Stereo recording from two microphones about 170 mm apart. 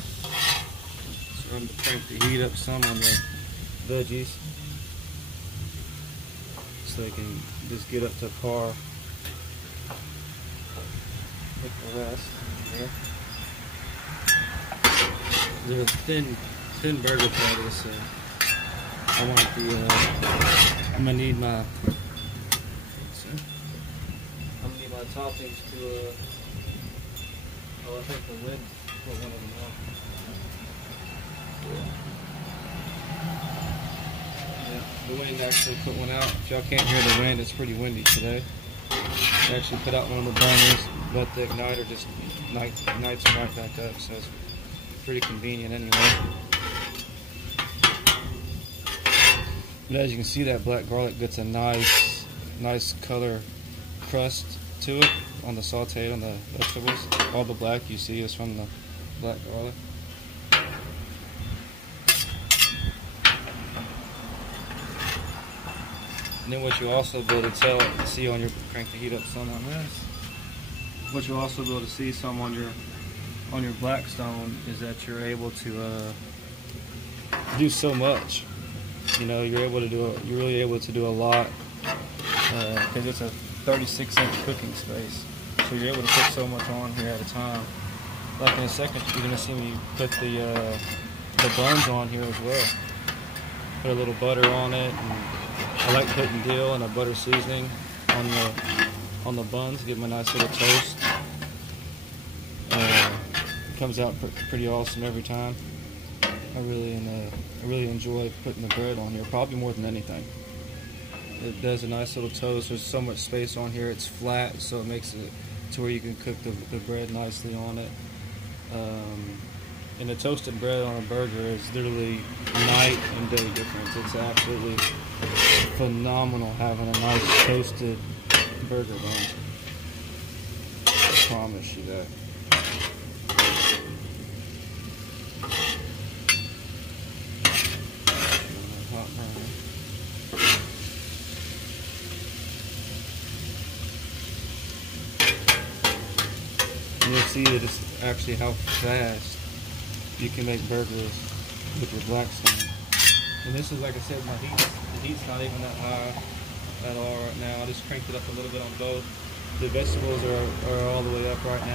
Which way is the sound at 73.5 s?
5° left (ahead or behind).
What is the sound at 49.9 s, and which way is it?
Speech, 60° right (ahead or behind).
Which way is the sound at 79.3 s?
55° right (ahead or behind).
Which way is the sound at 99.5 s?
35° right (ahead or behind).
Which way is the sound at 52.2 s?
65° right (ahead or behind).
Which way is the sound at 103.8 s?
50° right (ahead or behind).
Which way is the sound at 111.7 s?
70° right (ahead or behind).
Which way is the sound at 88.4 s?
35° right (ahead or behind).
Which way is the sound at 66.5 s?
75° right (ahead or behind).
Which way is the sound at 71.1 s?
15° left (ahead or behind).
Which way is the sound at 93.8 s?
40° right (ahead or behind).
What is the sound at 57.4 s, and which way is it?
Speech, 45° right (ahead or behind).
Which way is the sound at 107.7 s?
60° right (ahead or behind).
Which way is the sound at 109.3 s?
50° right (ahead or behind).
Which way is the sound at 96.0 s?
40° right (ahead or behind).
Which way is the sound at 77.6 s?
55° right (ahead or behind).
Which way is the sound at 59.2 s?
80° right.